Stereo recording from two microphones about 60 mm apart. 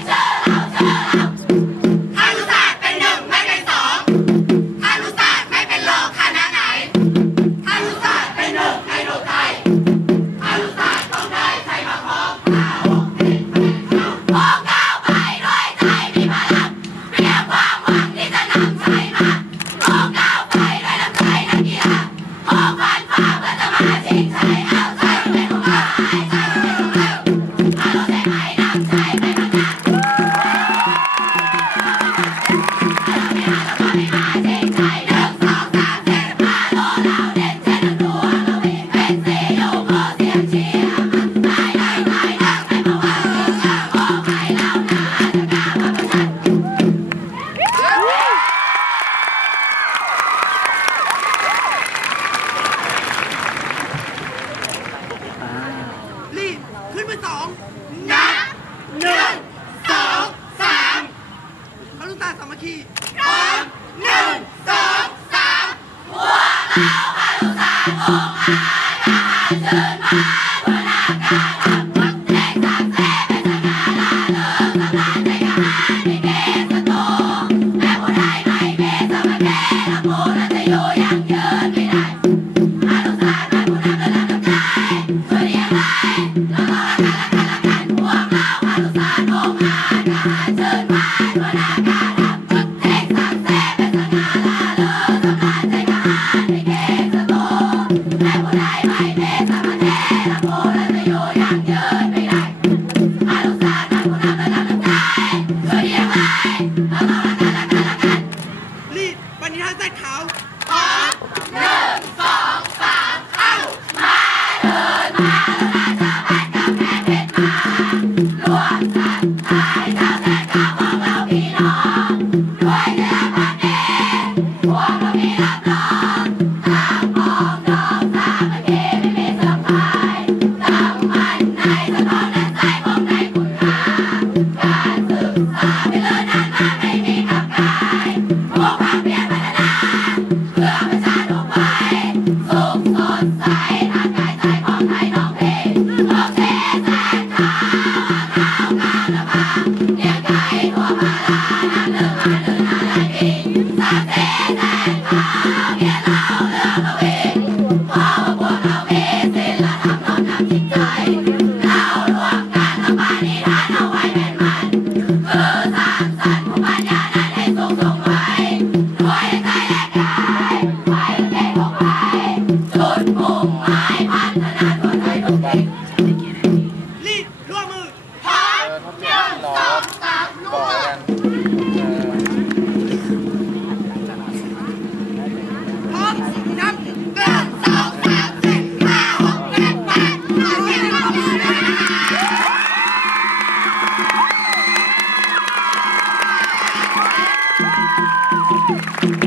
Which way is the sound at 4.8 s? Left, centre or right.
Centre.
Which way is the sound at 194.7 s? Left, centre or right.
Right.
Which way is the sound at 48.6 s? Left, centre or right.
Right.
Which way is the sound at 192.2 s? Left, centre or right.
Right.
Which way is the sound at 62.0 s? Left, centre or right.
Centre.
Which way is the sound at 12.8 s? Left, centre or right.
Centre.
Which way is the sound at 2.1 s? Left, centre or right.
Centre.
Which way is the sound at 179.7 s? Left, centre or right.
Centre.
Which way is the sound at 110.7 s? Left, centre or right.
Centre.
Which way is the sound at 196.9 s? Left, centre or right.
Right.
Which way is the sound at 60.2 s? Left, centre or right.
Left.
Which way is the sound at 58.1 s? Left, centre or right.
Centre.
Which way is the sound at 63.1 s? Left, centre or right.
Centre.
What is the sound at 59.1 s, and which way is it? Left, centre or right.
Battle cry, centre.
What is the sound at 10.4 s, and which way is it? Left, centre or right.
Crowd, centre.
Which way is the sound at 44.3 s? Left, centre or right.
Centre.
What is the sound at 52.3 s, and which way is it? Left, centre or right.
Applause, left.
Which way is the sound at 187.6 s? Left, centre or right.
Centre.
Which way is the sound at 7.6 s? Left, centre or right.
Centre.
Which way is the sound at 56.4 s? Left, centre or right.
Centre.